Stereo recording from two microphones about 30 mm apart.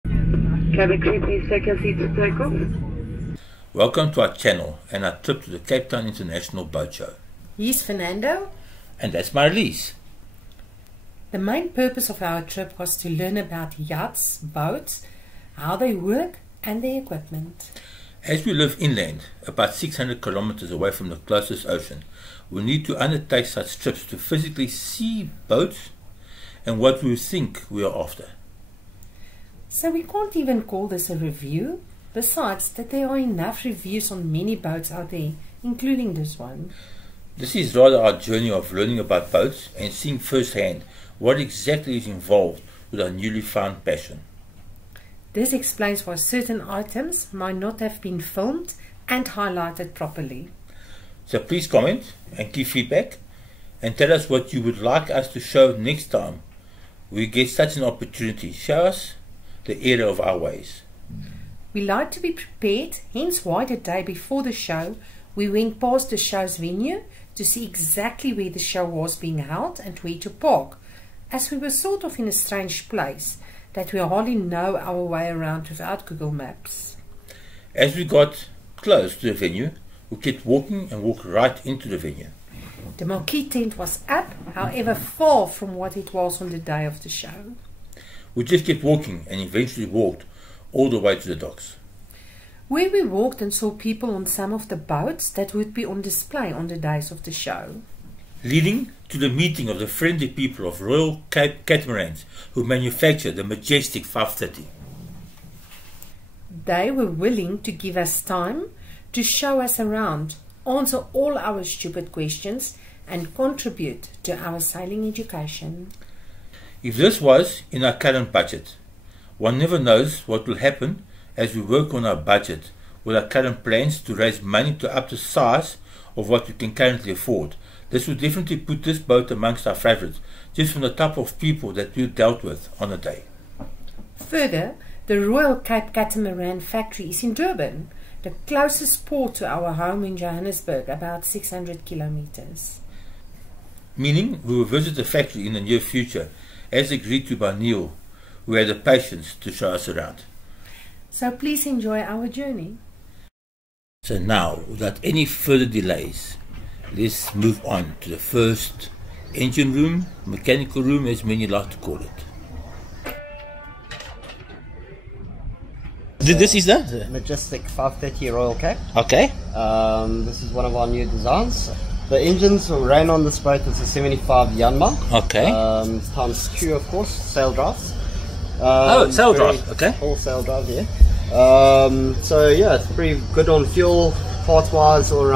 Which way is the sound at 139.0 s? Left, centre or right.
Left.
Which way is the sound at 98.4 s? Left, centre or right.
Centre.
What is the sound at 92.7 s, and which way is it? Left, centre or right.
Speech, left.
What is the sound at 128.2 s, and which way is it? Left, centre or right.
Speech, centre.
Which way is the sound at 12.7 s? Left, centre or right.
Left.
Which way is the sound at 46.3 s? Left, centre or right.
Left.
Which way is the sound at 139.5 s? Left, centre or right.
Left.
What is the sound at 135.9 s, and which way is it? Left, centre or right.
A woman's voice, left.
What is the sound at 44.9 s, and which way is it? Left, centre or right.
Speech, left.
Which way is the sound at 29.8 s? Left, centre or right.
Left.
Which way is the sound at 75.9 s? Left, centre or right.
Left.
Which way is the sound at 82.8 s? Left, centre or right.
Left.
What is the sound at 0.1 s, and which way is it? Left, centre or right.
Vehicle, left.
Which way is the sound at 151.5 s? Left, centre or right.
Left.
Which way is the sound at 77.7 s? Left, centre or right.
Centre.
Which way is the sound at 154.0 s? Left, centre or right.
Centre.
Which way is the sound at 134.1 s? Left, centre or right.
Left.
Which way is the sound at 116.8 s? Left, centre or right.
Right.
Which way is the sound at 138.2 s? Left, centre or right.
Left.